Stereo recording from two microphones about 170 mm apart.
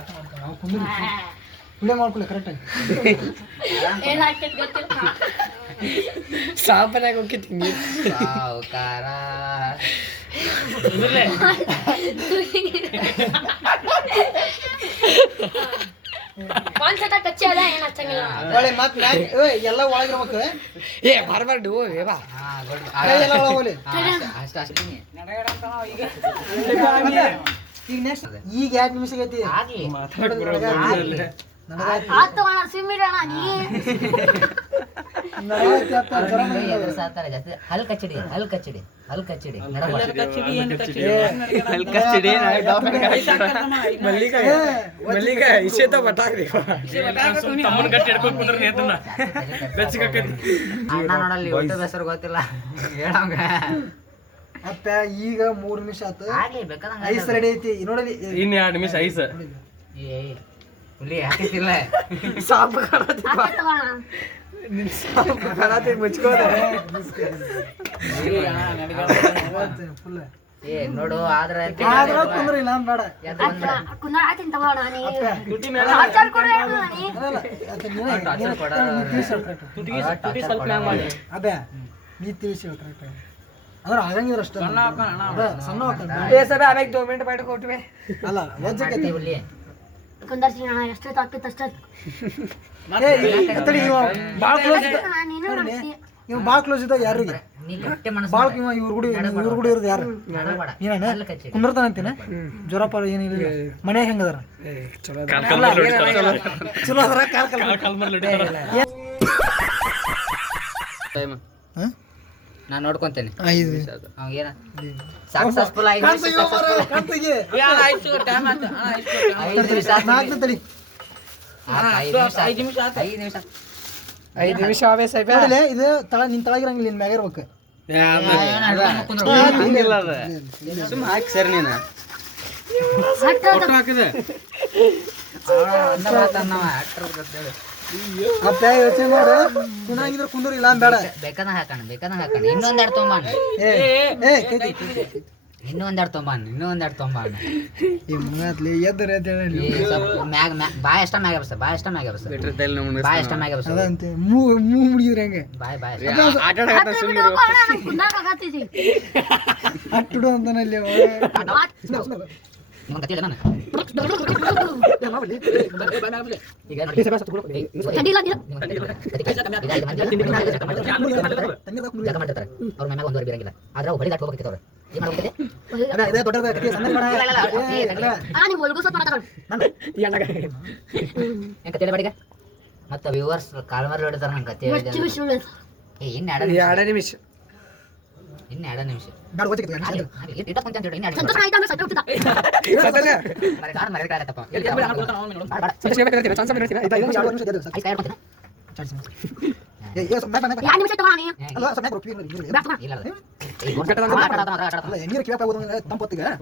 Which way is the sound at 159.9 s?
45° left (ahead or behind).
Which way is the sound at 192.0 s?
35° left (ahead or behind).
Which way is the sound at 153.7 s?
50° left (ahead or behind).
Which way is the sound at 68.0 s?
90° right.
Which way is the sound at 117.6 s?
60° left (ahead or behind).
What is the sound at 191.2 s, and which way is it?
A woman's voice, 25° right (ahead or behind).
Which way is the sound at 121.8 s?
55° left (ahead or behind).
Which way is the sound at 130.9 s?
20° right (ahead or behind).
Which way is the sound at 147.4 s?
55° right (ahead or behind).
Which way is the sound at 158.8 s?
45° right (ahead or behind).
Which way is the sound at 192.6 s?
55° right (ahead or behind).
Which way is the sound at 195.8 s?
60° right (ahead or behind).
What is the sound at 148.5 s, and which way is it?
Speech, 60° left (ahead or behind).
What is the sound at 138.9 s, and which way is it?
Speech, 25° right (ahead or behind).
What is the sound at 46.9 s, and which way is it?
A man's voice, 50° left (ahead or behind).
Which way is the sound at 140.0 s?
20° left (ahead or behind).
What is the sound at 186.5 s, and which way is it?
Speech, 65° right (ahead or behind).